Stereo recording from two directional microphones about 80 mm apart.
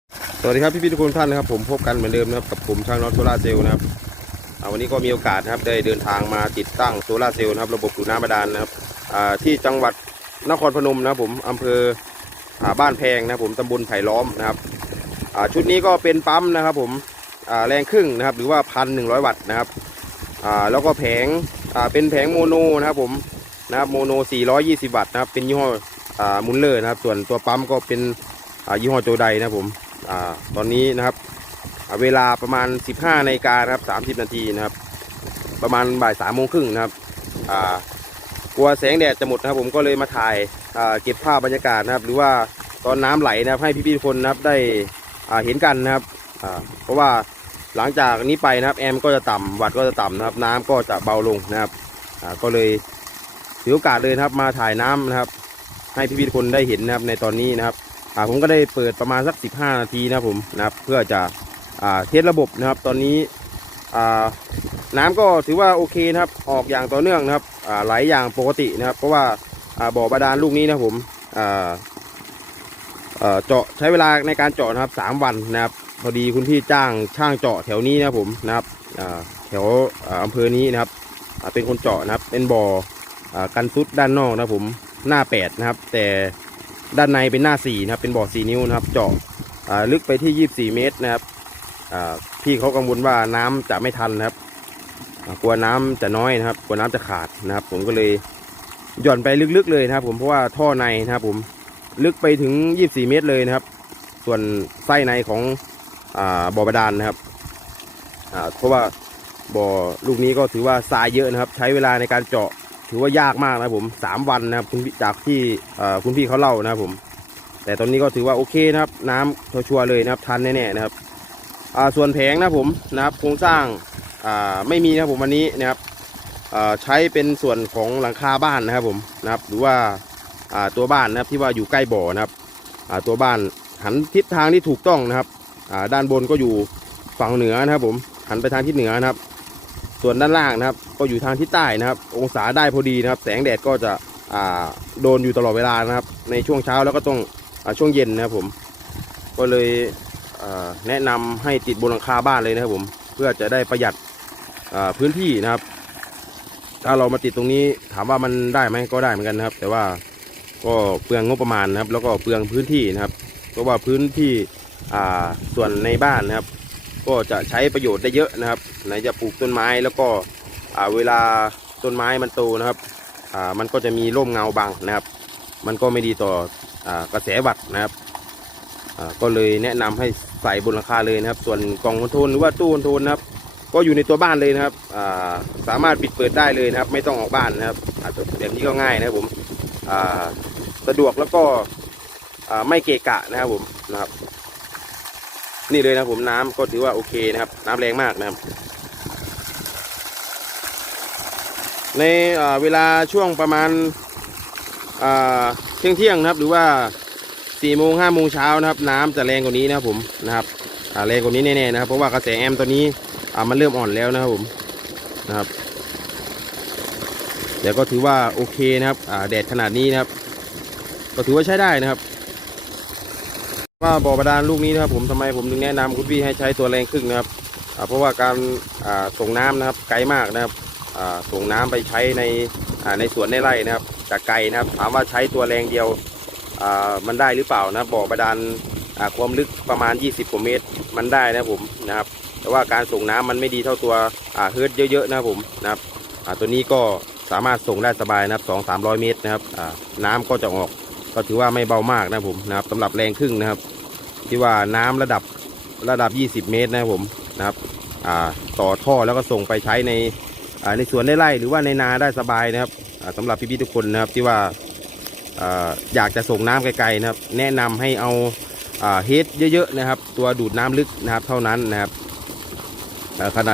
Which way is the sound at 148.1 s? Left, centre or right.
Centre.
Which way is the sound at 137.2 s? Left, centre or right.
Centre.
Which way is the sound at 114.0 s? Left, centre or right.
Left.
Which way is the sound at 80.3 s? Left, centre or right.
Left.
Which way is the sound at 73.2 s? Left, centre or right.
Left.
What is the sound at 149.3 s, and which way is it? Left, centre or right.
Speech, left.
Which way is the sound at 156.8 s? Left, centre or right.
Centre.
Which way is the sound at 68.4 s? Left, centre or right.
Left.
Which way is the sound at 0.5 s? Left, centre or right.
Centre.